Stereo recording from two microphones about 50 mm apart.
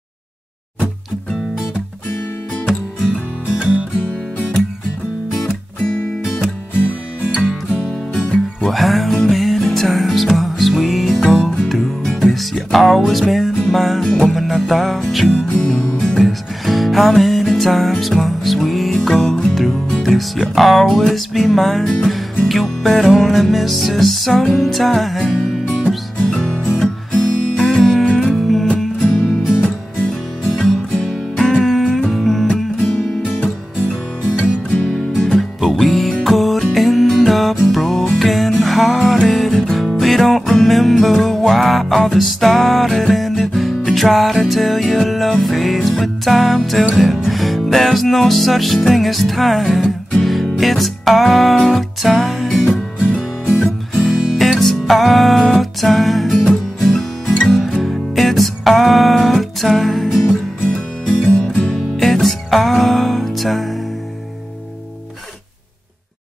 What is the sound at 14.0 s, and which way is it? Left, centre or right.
Music, left.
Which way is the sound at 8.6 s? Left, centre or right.
Centre.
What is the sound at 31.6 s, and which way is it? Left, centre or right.
Music, centre.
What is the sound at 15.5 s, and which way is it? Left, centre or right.
Music, centre.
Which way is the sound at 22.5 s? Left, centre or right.
Centre.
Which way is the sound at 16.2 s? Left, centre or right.
Centre.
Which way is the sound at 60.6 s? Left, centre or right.
Centre.